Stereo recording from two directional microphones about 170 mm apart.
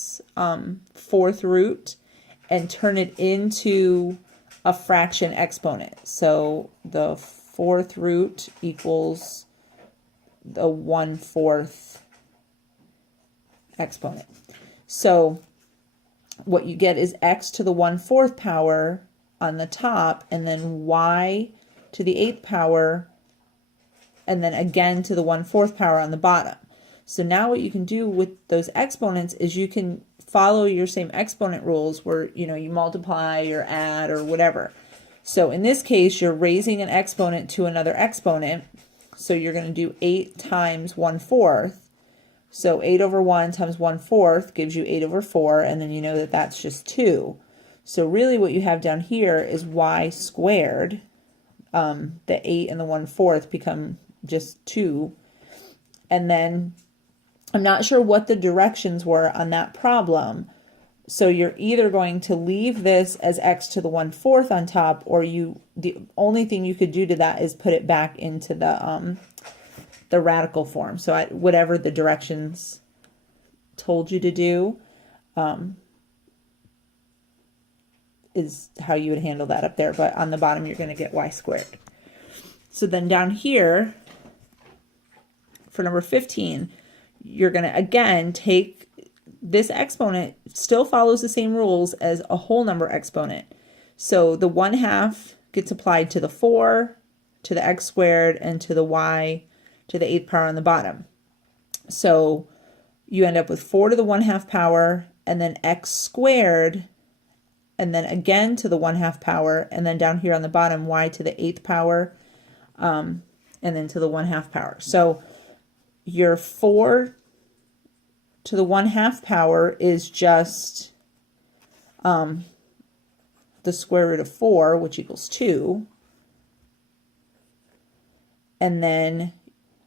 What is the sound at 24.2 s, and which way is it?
Speech, 35° left (ahead or behind).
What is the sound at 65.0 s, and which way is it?
Speech, 35° left (ahead or behind).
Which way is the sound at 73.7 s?
30° left (ahead or behind).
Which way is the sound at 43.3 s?
35° left (ahead or behind).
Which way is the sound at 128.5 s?
35° left (ahead or behind).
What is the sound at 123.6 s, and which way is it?
Speech, 35° left (ahead or behind).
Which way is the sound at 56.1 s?
40° left (ahead or behind).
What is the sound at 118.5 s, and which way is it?
Speech, 35° left (ahead or behind).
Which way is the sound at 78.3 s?
35° left (ahead or behind).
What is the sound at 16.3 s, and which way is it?
Speech, 35° left (ahead or behind).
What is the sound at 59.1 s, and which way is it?
Speech, 45° left (ahead or behind).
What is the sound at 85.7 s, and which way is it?
Speech, 30° left (ahead or behind).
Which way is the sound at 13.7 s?
35° left (ahead or behind).